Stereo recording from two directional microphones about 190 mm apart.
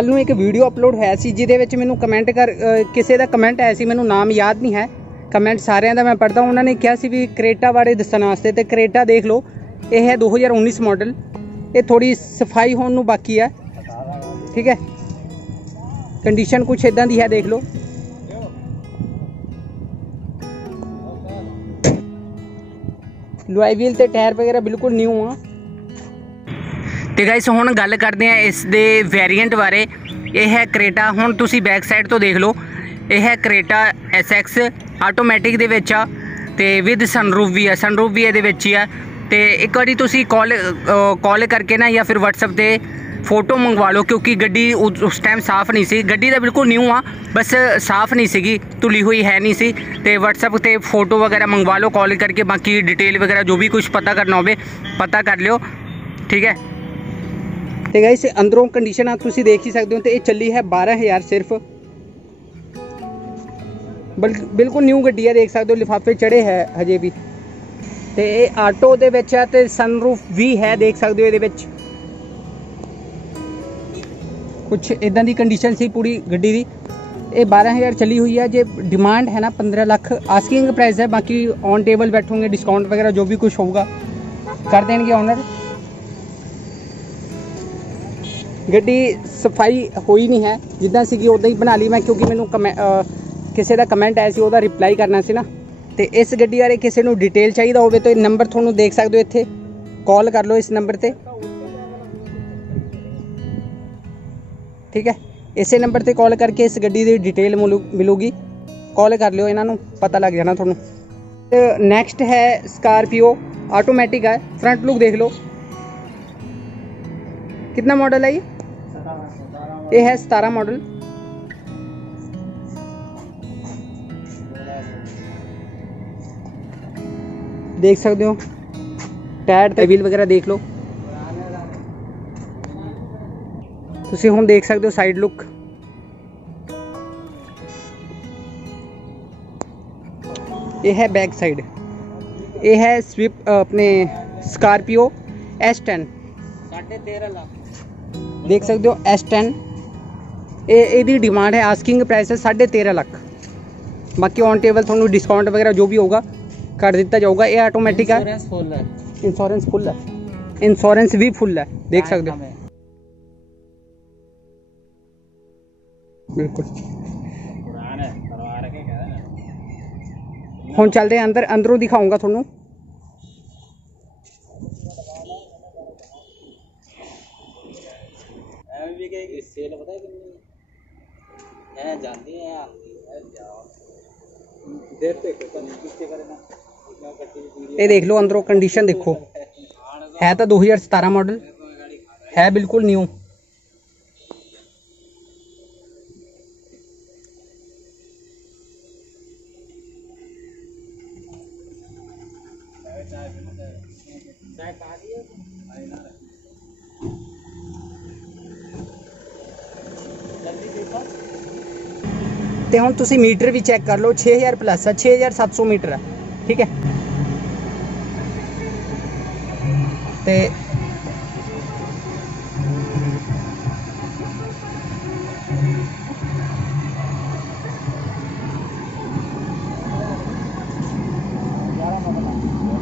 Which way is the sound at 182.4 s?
35° left (ahead or behind).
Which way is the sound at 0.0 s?
Centre (ahead or behind).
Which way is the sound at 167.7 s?
45° right (ahead or behind).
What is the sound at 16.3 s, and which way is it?
Speech, 5° left (ahead or behind).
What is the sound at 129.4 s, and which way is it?
Speech, 5° left (ahead or behind).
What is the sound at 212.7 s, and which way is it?
Speech, 20° right (ahead or behind).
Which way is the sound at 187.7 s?
5° left (ahead or behind).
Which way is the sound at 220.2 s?
15° right (ahead or behind).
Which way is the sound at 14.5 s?
5° left (ahead or behind).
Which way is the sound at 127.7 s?
5° left (ahead or behind).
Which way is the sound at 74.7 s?
5° right (ahead or behind).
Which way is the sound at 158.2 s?
55° left (ahead or behind).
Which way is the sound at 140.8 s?
Centre (ahead or behind).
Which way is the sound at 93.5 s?
10° right (ahead or behind).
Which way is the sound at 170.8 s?
5° left (ahead or behind).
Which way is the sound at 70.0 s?
10° right (ahead or behind).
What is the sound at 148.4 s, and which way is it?
Speech, centre (ahead or behind).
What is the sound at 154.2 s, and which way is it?
Speech, centre (ahead or behind).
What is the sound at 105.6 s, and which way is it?
Speech, centre (ahead or behind).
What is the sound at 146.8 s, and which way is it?
Speech, 50° left (ahead or behind).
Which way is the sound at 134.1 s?
5° left (ahead or behind).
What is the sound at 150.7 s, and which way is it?
Speech, 5° left (ahead or behind).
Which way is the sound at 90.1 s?
20° right (ahead or behind).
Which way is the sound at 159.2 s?
20° left (ahead or behind).